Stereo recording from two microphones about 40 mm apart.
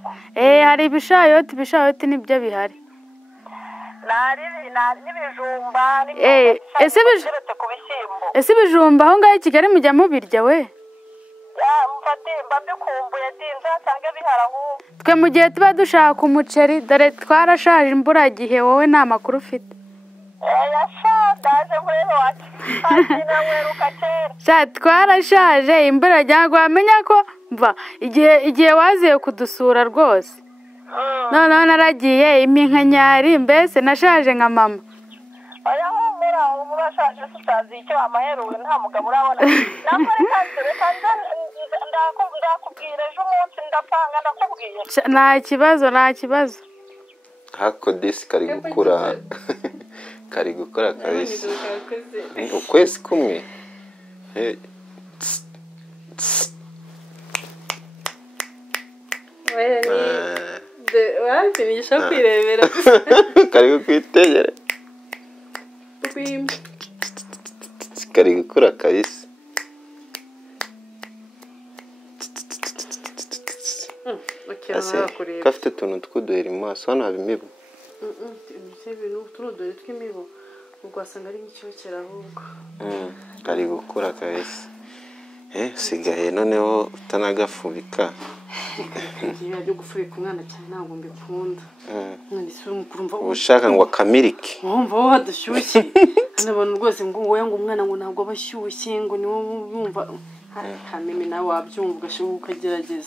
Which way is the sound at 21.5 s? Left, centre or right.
Right.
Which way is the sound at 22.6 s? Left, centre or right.
Left.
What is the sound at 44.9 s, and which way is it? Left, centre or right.
A woman's voice, centre.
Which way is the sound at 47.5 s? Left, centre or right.
Left.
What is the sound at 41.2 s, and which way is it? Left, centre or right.
Speech, right.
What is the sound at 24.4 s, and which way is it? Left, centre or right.
A woman's voice, centre.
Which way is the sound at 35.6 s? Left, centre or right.
Right.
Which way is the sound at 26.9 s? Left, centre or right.
Centre.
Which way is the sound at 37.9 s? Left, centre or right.
Right.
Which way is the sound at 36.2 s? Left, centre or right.
Right.